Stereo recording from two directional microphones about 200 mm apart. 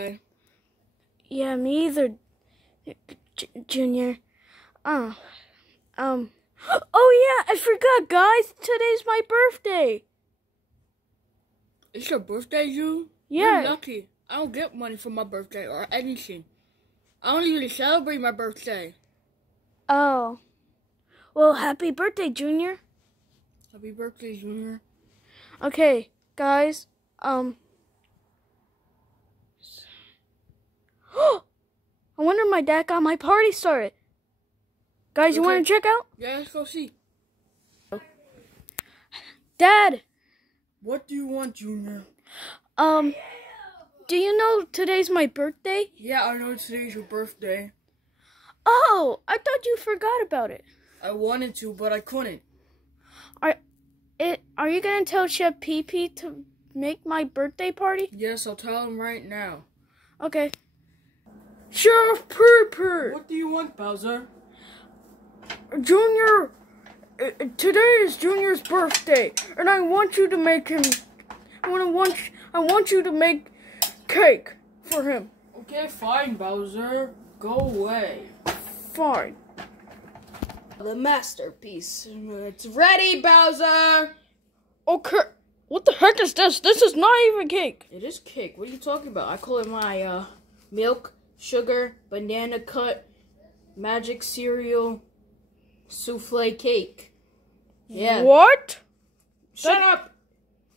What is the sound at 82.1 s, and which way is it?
Speech, 30° left (ahead or behind).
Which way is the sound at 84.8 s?
Centre (ahead or behind).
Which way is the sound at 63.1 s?
40° right (ahead or behind).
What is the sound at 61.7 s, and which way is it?
Speech, 20° left (ahead or behind).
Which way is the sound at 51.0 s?
50° right (ahead or behind).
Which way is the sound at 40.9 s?
45° right (ahead or behind).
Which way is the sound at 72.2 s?
15° left (ahead or behind).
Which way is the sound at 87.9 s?
35° left (ahead or behind).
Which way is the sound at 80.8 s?
30° left (ahead or behind).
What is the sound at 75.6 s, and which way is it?
A woman's voice, 40° right (ahead or behind).